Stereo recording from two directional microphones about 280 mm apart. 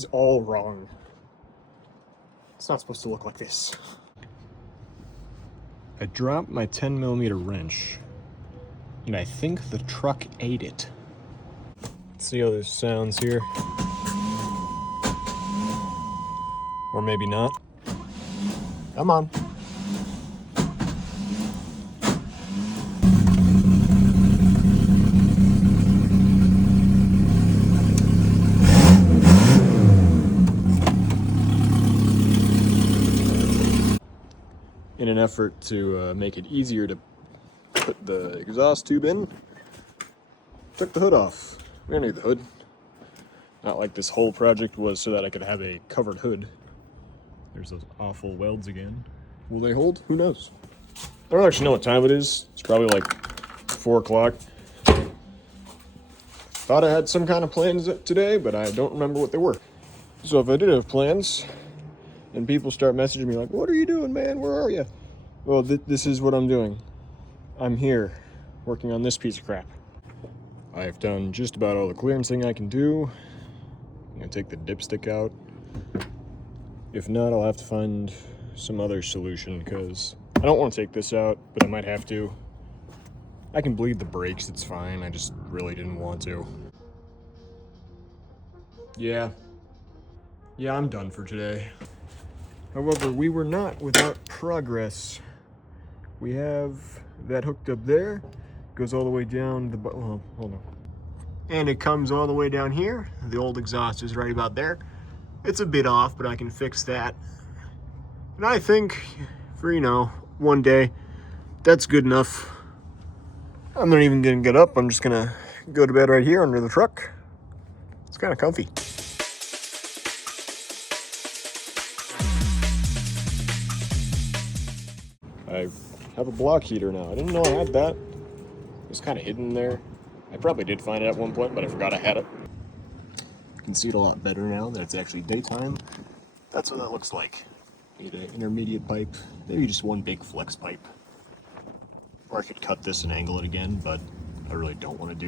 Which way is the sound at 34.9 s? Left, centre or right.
Centre.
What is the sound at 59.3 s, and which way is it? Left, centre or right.
Speech, centre.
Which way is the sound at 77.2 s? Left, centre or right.
Left.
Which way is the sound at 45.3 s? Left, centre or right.
Centre.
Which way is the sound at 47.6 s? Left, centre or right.
Centre.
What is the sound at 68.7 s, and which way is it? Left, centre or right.
Speech, centre.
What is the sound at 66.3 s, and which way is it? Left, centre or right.
Speech, centre.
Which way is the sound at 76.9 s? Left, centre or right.
Centre.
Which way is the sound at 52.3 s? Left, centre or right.
Centre.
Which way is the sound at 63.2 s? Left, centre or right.
Centre.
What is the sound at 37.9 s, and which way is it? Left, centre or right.
Speech, centre.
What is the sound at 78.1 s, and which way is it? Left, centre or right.
Speech, centre.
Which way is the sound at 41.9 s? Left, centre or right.
Centre.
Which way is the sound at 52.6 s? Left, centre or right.
Centre.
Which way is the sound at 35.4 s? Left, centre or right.
Centre.